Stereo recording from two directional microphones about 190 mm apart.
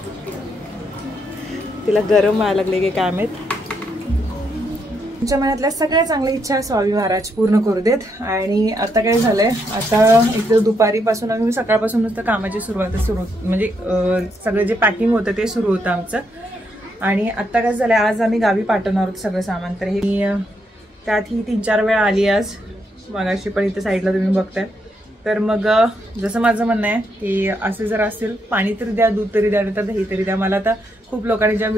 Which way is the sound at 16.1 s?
5° right (ahead or behind).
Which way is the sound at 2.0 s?
Centre (ahead or behind).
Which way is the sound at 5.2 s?
20° right (ahead or behind).